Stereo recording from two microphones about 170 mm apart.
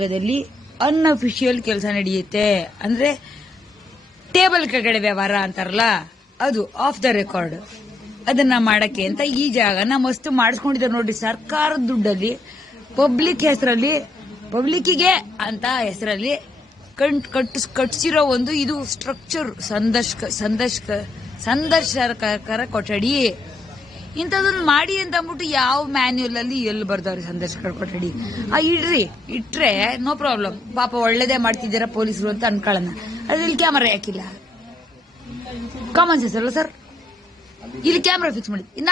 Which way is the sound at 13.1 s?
15° right (ahead or behind).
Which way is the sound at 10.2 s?
15° right (ahead or behind).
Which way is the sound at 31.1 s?
20° right (ahead or behind).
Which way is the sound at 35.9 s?
25° right (ahead or behind).